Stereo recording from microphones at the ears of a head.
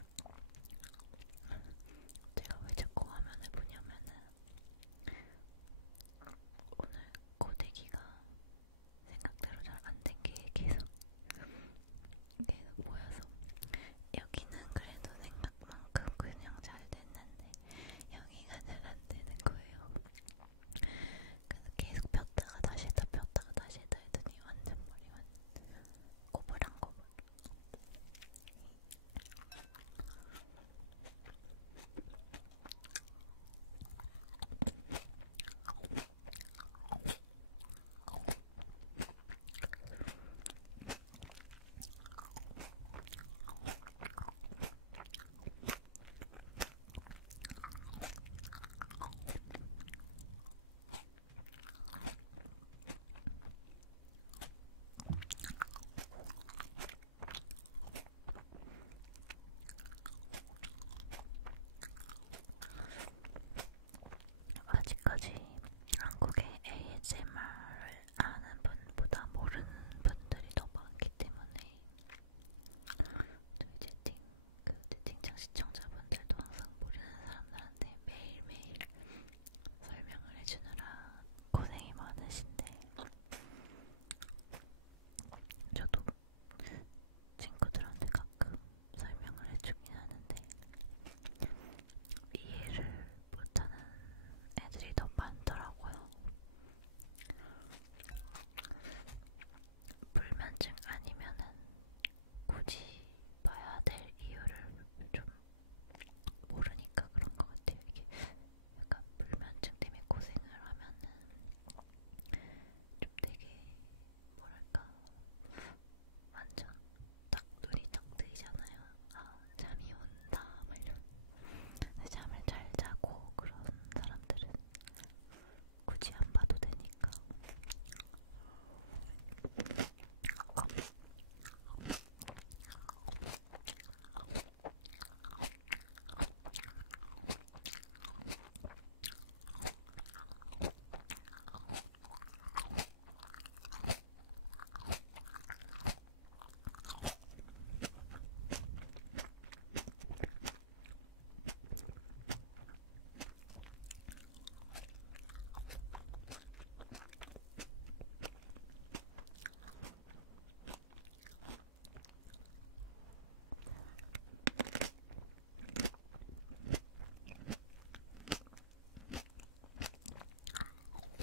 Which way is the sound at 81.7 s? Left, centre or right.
Right.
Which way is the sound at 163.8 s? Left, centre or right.
Right.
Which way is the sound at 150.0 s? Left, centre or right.
Right.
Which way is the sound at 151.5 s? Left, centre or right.
Right.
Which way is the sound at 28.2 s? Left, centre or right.
Left.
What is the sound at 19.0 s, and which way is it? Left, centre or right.
Whispering, left.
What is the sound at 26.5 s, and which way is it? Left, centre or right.
Whispering, left.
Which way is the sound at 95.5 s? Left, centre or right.
Left.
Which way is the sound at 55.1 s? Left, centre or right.
Right.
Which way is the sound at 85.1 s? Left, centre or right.
Right.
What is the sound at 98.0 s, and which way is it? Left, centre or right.
Biting, left.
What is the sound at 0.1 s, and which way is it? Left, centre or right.
Biting, left.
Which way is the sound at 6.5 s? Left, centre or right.
Left.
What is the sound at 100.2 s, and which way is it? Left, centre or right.
Whispering, left.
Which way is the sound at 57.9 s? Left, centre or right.
Right.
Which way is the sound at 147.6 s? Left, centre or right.
Right.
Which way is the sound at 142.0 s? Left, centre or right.
Left.